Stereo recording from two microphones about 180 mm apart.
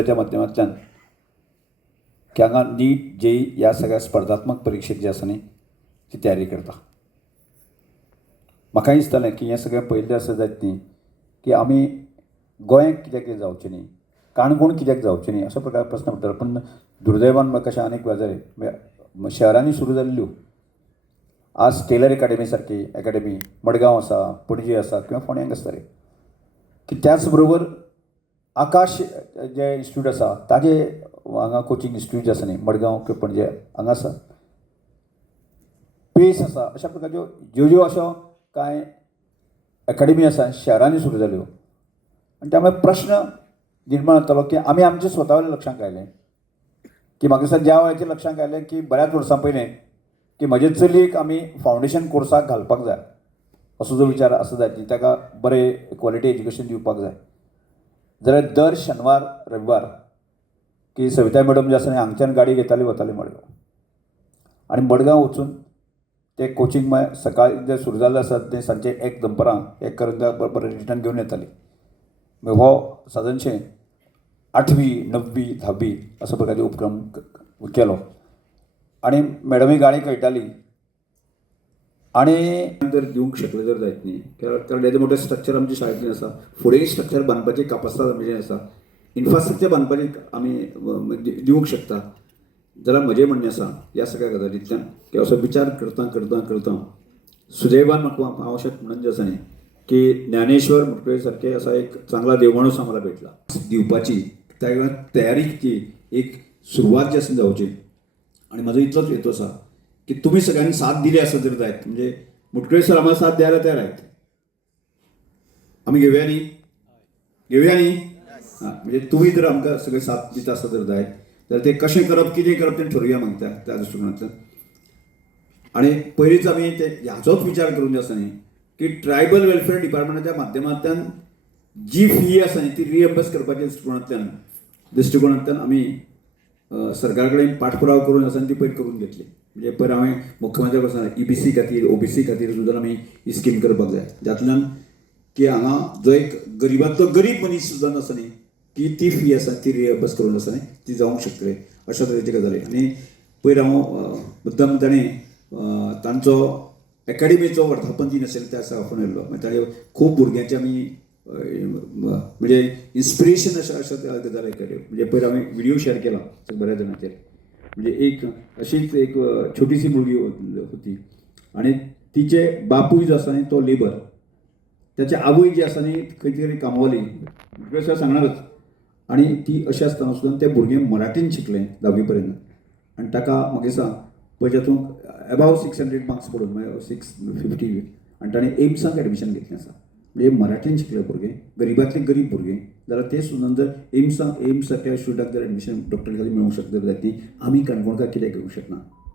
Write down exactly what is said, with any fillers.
च्या माध्यमांतल्यान की हांगा नीट जेई ह्या सगळ्या स्पर्धात्मक परीक्षेक जी आसा न्ही ती तयारी करता. म्हाका दिसतालें की हें सगळें पयलें अशें जायत न्ही की आमी गोंयांक कित्याक जावचें न्ही, काणकोण कित्याक जावचें न्ही असो प्रकार प्रश्न पडटालो. पूण दुर्दैवान म्हाका अशें अनेक वेळा जालें शहरांनी सुरू जाल्ल्यो आज टेलर एकाडेमी सारकी एकाडेमी मडगांव आसा, पणजी आसा किंवा फोंड्यांक आसता रे की त्याच बरोबर आकाश जे इन्स्टिट्यूट आसा ताजे हांगा कोचिंग इन्स्टिट्यूट जे आसा न्ही मडगांव किंवा पणजे हांगा आसा, पेस आसा, अशा प्रकारच्यो ज्यो ज्यो अश्यो कांय एकाडेमी आसा शहरांनी सुरू जाल्यो. आनी त्यामुळे प्रश्न निर्माण जातालो की आमी आमच्या स्वता वयल्या लक्षांक आयलें की म्हाका दिसता ज्या वेळाचेर लक्षांक आयलें की बऱ्याच वर्सां पयलें की म्हजे चलयेक आमी फावंडेशन कोर्साक घालपाक जाय असो जो विचार आसा जाय ती ताका बरें क्वॉलिटी एज्युकेशन दिवपाक जाय जाल्यार दर शेनवार रविवार की सविता मॅडम जे आसा हांगच्यान गाडी घेताली वताली मडगांव आनी मडगांव वचून ते कोचिंग मागीर सकाळीं जे सुरू जाल्लें आसा तें सांजचें एक दनपारां एक करून बरें रिटर्न घेवन येताली. मागीर हो सादारणशें आठवी णव्वी धावी असो प्रकारचे उपक्रम केलो आनी मॅडमी गाडी कळटाली आनी जर दिवंक शकले जर जायत न्ही कारण येदें मोठें स्ट्रक्चर आमच्या शाळेंतलें आसा, फुडें स्ट्रक्चर बांदपाची कापासिटी आमचें आसा, इन्फ्रास्ट्रक्चर बांदपाची आमी दिवंक शकता जाल्यार म्हजें म्हणणें आसा ह्या सगळ्या गजालींतल्यान की असो विचार करता करता करता सुदैवान म्हाका हांव अशें म्हणून जें आसा न्ही की ज्ञानेश्वर मुटकुळे सारके असा एक चांगला देव माणूस आम्हाला भेटला दिवपाची त्या तयारीची एक सुरवात जी आसा जावची. आणि माझा इतलोच हेतू आसा की तुम्ही सगळ्यांनी साथ दिली असं जर जायत म्हणजे मुटकुळे सर आम्हाला साथ द्यायला तयार आहेत. आम्ही घेऊया न्ही घेऊया न्ही हां म्हणजे तुम्ही जर आमकां सगळे साथ दिता असं जर जायत जाल्यार ते कशें करप कितें करप तें ठरवया मागता त्या दृश्टिकोनांतल्यान. आणि पयलींच आमी ते ह्याचोच विचार करून जे आसा न्ही की ट्रायबल वेलफेअर डिपार्टमेंटाच्या माध्यमांतल्यान जी फी आसा न्ही ती रिएम्बर्स करपाच्या दृश्टिकोनांतल्यान दृश्टिकोनांतल्यान आमी सरकारा कडेन पाठपुरावा करून आसा ती पयर करून घेतली. म्हणजे पयर हांवें मुख्यमंत्री आसा ईबीसी खातीर ओबीसी खातीर सुद्दां आमी ही स्कीम करपाक जाय जातूंतल्यान की हांगा जो एक गरिबांतलो गरीब मनीस सुद्दां आसा न्ही की ती फी आसा ती रिएम्बर्स करून आसा न्ही ती जावंक शकतली अशा तरेची गजाली. आनी पयर हांव मुद्दाम ताणें तांचो एकाडेमीचो वर्धापन दिन आशिल्लो त्या दिसा आपूण येयल्लो मागीर ताणे खूब भुरग्यांचे आमी म्हणजे इन्स्पिरेशन अशा अशा गजाली केल्यो. म्हणजे पयर हांवें व्हिडियो शेअर केला बऱ्याच जाणांचेर. म्हणजे एक अशीच एक छोटीशी मुलगी होती आणि तिचे बापूय जो आसा न्ही तो लेबर, त्याची आवय जी आसा न्ही खंय तरी कामावली व्यवसाय सांगणारच. आणि ती अशी आसतना सुद्दां तें भुरगें मराठीन शिकलें धावी पर्यंत आनी ताका म्हाका दिसता पळय तातूंत अबाव सिक्स हंड्रेड मार्क्स पडून म्हणजे सिक्स फिफ्टी आनी ताणें एम्साक एडमिशन घेतलें आसा. म्हणजे मराठीन शिकलें भुरगें गरिबांतलें गरीब भुरगें जाल्यार तें सुद्दां जर एम्साक एम्स सारक्या इन्स्टिट्यूटाक जर एडमिशन डॉक्टरी खातीर मेळूंक शकता जाल्यार ती आमी काणकोणकार कित्याक घेवंक शकना.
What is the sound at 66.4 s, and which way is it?
Speech, 25° left (ahead or behind).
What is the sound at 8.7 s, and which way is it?
Speech, 35° left (ahead or behind).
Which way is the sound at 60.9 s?
25° left (ahead or behind).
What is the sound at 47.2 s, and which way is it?
Speech, 25° left (ahead or behind).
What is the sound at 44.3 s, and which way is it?
Speech, 25° left (ahead or behind).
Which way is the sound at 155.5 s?
50° left (ahead or behind).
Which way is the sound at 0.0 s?
35° left (ahead or behind).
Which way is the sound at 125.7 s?
60° left (ahead or behind).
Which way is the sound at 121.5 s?
50° left (ahead or behind).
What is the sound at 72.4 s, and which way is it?
Speech, 25° left (ahead or behind).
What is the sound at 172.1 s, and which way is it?
A man's voice, 55° left (ahead or behind).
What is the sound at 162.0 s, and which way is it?
A man's voice, 55° left (ahead or behind).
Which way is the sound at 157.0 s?
50° left (ahead or behind).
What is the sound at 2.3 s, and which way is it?
Speech, 35° left (ahead or behind).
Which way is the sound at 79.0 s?
25° left (ahead or behind).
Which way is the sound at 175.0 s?
55° left (ahead or behind).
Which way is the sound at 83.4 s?
50° left (ahead or behind).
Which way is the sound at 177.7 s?
55° left (ahead or behind).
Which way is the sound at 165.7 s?
50° left (ahead or behind).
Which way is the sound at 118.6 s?
55° left (ahead or behind).